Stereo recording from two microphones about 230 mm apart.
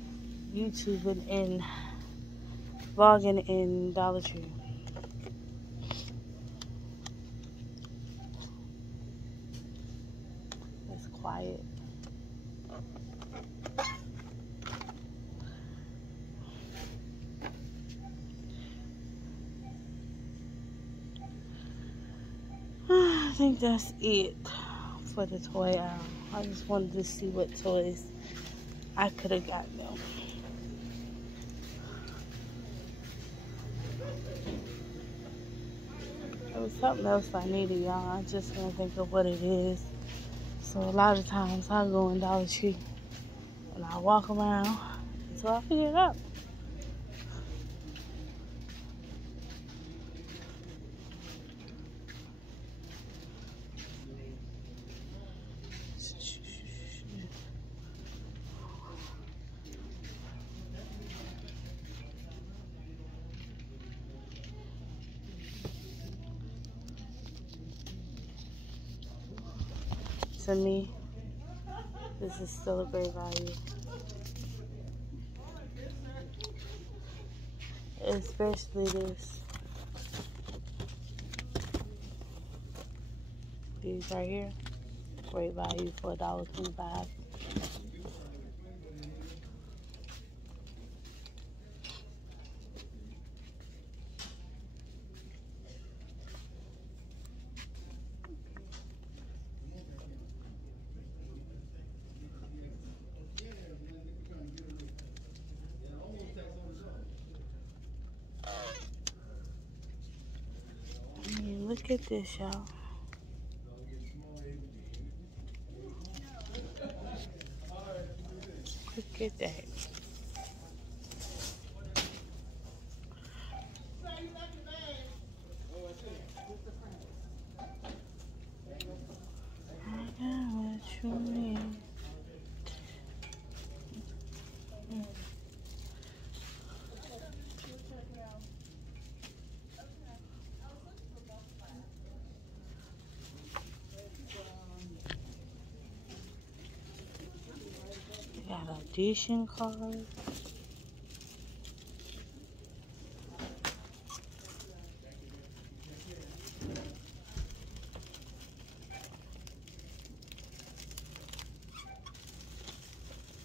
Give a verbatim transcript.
YouTubing and vlogging in Dollar Tree. It's quiet. I think that's it for the toy aisle. I just wanted to see what toys I could have got them. There was something else I needed, y'all. I just can't think of what it is. So a lot of times I go in Dollar Tree and I walk around until I figure it out. To me, this is still a great value. Especially this. These right here. Great value for a dollar twenty-five. Look at this, y'all. Look at that. I got what you need. Got audition cards.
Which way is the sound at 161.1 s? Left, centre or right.
Right.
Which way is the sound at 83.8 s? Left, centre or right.
Centre.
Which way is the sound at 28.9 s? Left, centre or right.
Centre.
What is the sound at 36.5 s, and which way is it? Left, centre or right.
Speech, centre.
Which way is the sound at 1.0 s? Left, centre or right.
Centre.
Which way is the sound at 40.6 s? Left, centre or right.
Centre.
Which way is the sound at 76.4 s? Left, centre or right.
Centre.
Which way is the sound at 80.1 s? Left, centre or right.
Centre.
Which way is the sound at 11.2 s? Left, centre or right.
Centre.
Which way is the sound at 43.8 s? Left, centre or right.
Centre.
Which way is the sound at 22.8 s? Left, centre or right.
Centre.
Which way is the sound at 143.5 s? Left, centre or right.
Right.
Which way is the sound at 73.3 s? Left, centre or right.
Right.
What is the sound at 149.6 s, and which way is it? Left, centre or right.
Speech, centre.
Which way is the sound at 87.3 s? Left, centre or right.
Right.